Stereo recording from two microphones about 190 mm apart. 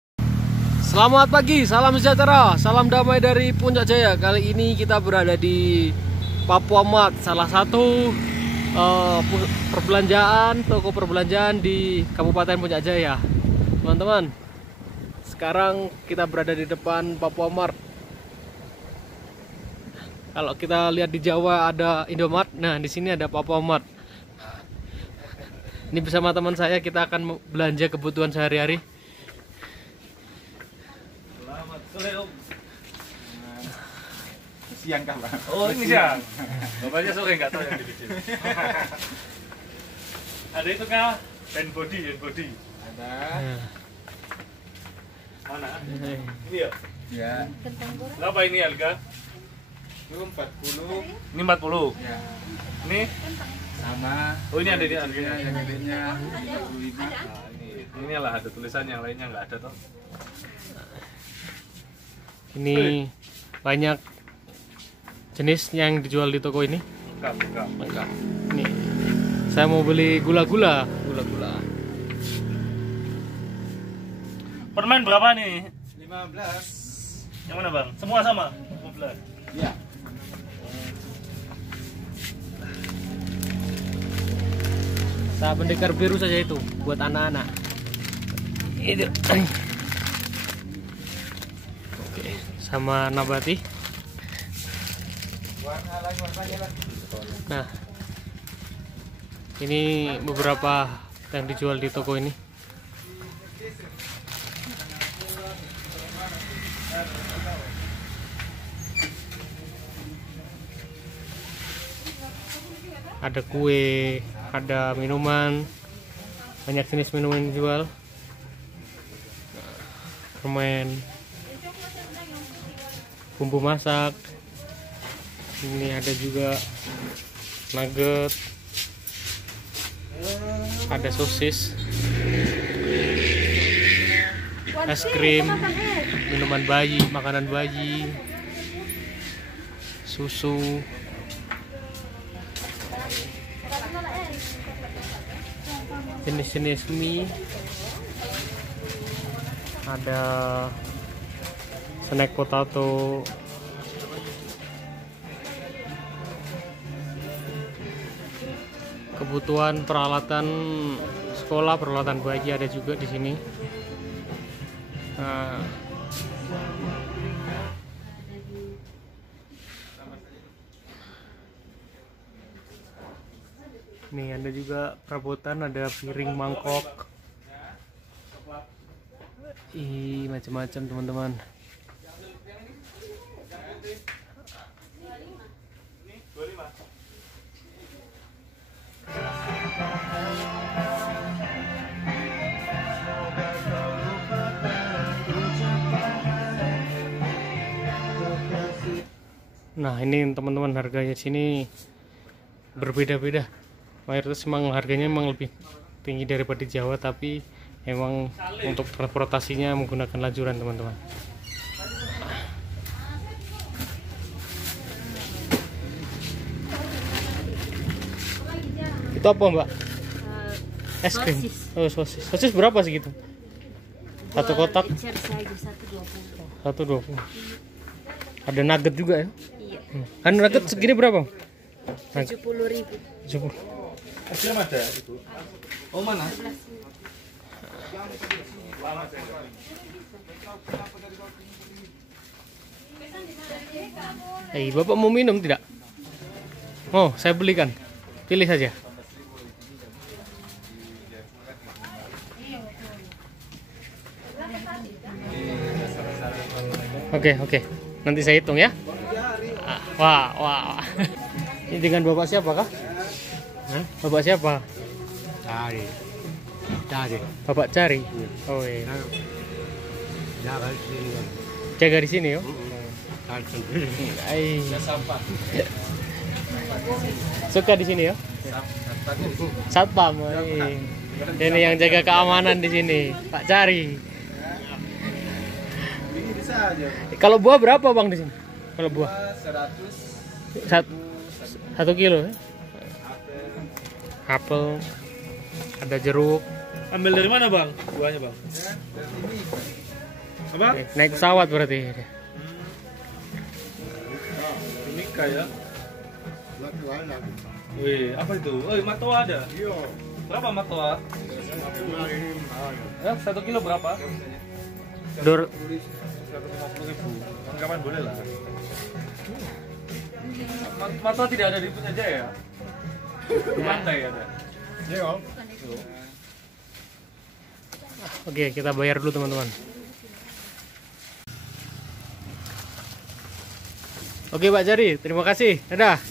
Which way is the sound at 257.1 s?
Centre (ahead or behind).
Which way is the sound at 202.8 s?
Centre (ahead or behind).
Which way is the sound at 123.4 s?
10° left (ahead or behind).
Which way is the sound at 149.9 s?
20° left (ahead or behind).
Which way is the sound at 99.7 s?
Centre (ahead or behind).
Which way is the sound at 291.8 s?
15° right (ahead or behind).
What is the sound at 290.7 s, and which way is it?
Speech, 10° left (ahead or behind).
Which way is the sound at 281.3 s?
5° left (ahead or behind).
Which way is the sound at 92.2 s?
Centre (ahead or behind).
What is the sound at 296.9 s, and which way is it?
Speech, 50° left (ahead or behind).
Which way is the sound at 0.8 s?
Centre (ahead or behind).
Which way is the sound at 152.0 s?
15° left (ahead or behind).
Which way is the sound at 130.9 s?
Centre (ahead or behind).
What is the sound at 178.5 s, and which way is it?
Train, 25° left (ahead or behind).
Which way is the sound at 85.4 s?
10° left (ahead or behind).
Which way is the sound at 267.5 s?
10° left (ahead or behind).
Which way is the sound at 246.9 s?
Centre (ahead or behind).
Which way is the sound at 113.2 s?
Centre (ahead or behind).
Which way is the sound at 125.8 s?
5° left (ahead or behind).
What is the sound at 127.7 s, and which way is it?
Speech, 5° left (ahead or behind).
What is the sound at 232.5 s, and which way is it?
Speech, 60° right (ahead or behind).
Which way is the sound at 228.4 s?
5° left (ahead or behind).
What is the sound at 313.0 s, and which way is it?
Speech, 25° left (ahead or behind).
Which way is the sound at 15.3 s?
5° right (ahead or behind).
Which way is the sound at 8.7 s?
5° right (ahead or behind).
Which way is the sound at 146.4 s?
10° left (ahead or behind).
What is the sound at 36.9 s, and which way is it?
Speech, 10° right (ahead or behind).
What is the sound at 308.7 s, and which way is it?
Speech, 45° left (ahead or behind).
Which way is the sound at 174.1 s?
15° left (ahead or behind).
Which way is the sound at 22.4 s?
Centre (ahead or behind).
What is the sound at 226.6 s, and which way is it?
Speech, 5° right (ahead or behind).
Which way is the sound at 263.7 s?
10° left (ahead or behind).